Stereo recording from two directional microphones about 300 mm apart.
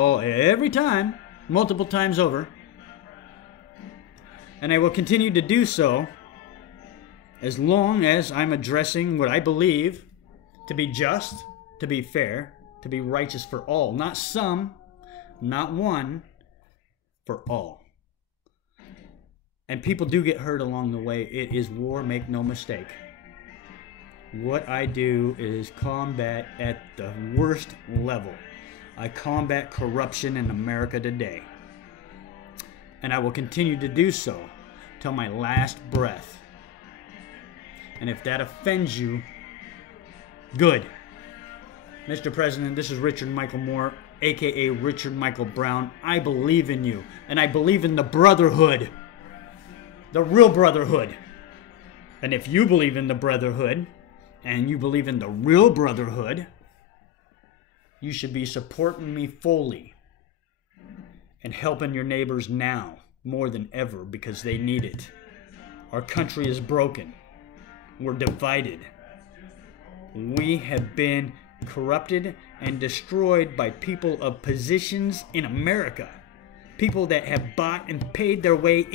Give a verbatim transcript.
every time, multiple times over. And I will continue to do so as long as I'm addressing what I believe to be just, to be fair, to be righteous for all. Not some, not one, for all. And people do get hurt along the way. It is war, make no mistake. What I do is combat at the worst level. I combat corruption in America today. And I will continue to do so till my last breath. And if that offends you, good. Mister President, this is Richard Michael Moore, a k a. Richard Michael Brown. I believe in you, and I believe in the brotherhood. The real brotherhood. And if you believe in the brotherhood, and you believe in the real brotherhood, you should be supporting me fully and helping your neighbors now more than ever because they need it. Our country is broken. We're divided. We have been corrupted and destroyed by people of positions in America. People that have bought and paid their way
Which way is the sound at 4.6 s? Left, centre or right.
Centre.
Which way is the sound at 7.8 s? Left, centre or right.
Centre.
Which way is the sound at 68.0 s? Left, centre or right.
Centre.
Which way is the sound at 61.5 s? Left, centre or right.
Centre.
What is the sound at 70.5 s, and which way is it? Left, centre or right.
Speech, centre.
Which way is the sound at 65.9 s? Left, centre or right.
Centre.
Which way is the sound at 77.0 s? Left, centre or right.
Centre.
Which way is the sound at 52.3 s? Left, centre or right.
Centre.